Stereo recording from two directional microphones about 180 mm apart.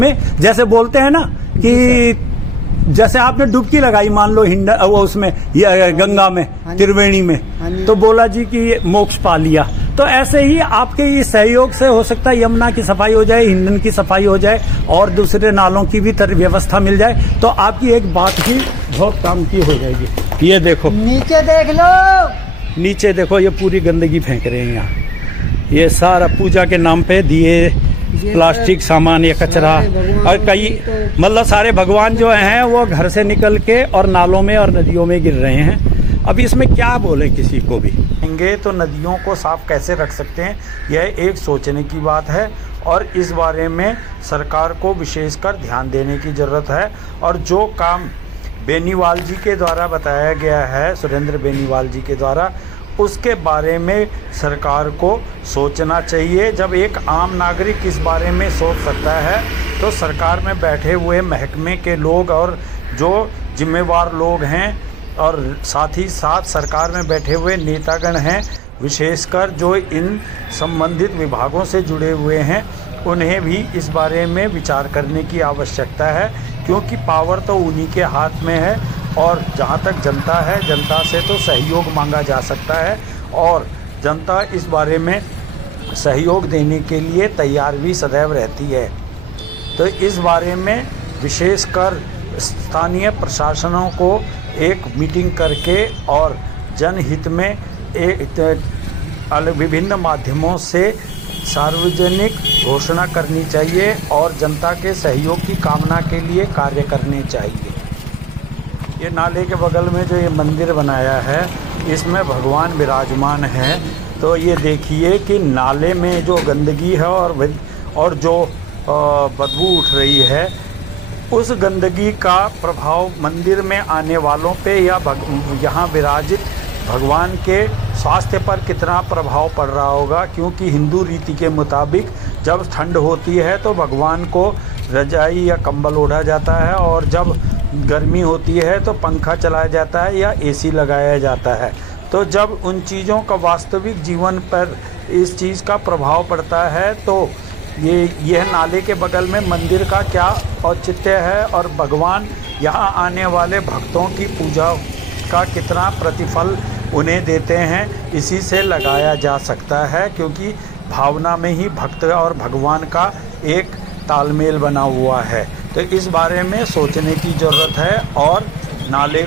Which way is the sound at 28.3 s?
10° right (ahead or behind).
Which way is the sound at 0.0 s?
15° right (ahead or behind).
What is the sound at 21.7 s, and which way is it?
Speech, 5° right (ahead or behind).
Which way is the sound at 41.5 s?
15° right (ahead or behind).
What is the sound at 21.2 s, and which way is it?
Speech, 20° left (ahead or behind).